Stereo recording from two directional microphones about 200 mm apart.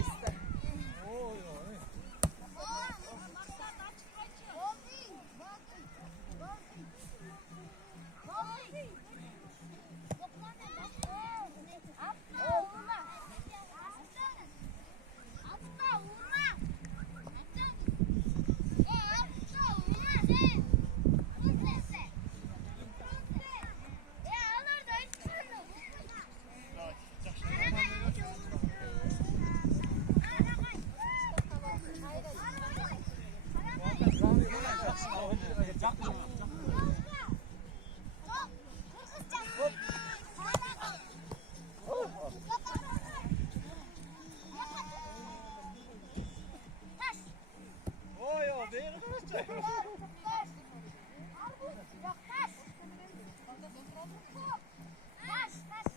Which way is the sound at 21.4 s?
50° right (ahead or behind).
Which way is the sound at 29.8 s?
60° right (ahead or behind).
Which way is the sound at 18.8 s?
55° right (ahead or behind).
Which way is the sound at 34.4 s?
50° right (ahead or behind).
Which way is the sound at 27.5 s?
50° right (ahead or behind).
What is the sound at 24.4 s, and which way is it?
Children playing, 50° right (ahead or behind).